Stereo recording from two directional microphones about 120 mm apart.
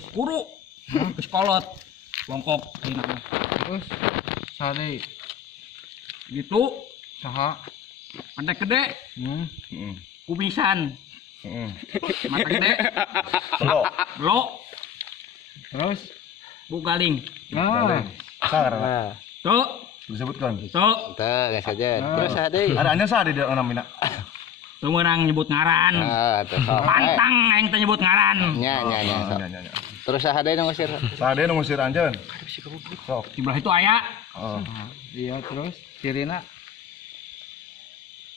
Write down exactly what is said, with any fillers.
Guru. Geus kolot. Longkok dina mah. Terus sare gitu saha pendek gede. Hmm. Heeh. Kumisan. Heeh. Mata gede. Belo. Belo. Terus bugaling. Nah. Sarana. Tuh disebutkan. Tuh. Tah, geus saja. Terus ada deui. Ada anya saha di namina? Tuh meurang nyebut ngaran. Ah, teh. Pantang aing teh nyebut ngaran. Nya nya nya. Terus saha deui nu ngusir? Saha deui nu ngusir anjeun? Sok. Di belah itu aya. Oh. Iya, terus cirina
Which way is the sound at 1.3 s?
35° right (ahead or behind).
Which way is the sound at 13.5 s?
15° right (ahead or behind).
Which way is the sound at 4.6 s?
45° left (ahead or behind).